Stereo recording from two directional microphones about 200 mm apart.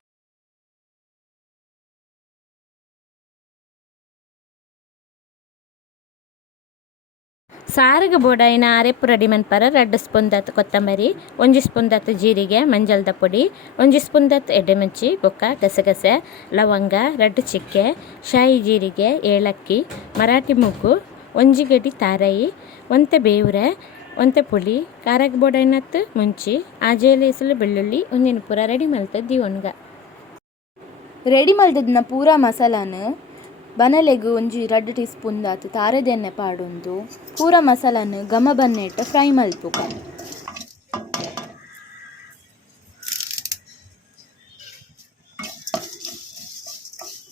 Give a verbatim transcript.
ಸಾರಿಗೆ ಬೋಡಾಯಿನ ಅರೆಪು ರೆಡಿ ಮನ್ಪರ ಎರಡು ಸ್ಪೂನ್ ದತ್ ಕೊತ್ತಂಬರಿ, ಒಂಜಿ ಸ್ಪೂನ್ ದತ್ ಜೀರಿಗೆ, ಮಂಜಲ್ದ ಪೊಡಿ, ಒಂಜಿ ಸ್ಪೂನ್ ದತ್ ಎಡ್ಡೆಮೆಂಚಿ ಬೊಕ್ಕ ಗಸಗಸೆ, ಲವಂಗ, ಎರಡು ಚಿಕ್ಕೆ, ಶಾಯಿ ಜೀರಿಗೆ, ಏಲಕ್ಕಿ, ಮರಾಠಿ ಮೂಗು, ಒಂಜಿ ಗಡಿ ತಾರಾಯಿ, ಒಂತೆ ಬೇವ್ರೆ, ಒಂತೆ ಪುಳಿ, ಖಾರಕ್ಕೆ ಬೋಡಾಯಿನತ್ತು ಮುಂಚಿ ಆಜೇಲಿ ಹೆಸಲು ಬೆಳ್ಳುಳ್ಳಿ ಒಂದಿನ ಪೂರ ರೆಡಿ ಮಲ್ತದ್ದು ಒಣಗ ರೆಡಿ ಮಲ್ತದನ್ನ ಪೂರ ಮಸಾಲಾನ ಬನಲೆಗ್ ಒಂಜಿ ರಡ್ಡು ಟೀ ಸ್ಪೂನ್ ದಾತು ತಾರೆದೆಣ್ಣೆ ಪಾಡೊಂದು ಪೂರ ಮಸಾಲಾನ ಘಮ ಬನ್ನೆಟ್ಟ ಫ್ರೈ ಮಲ್ಪುಗ.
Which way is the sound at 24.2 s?
50° left (ahead or behind).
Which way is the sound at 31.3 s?
20° left (ahead or behind).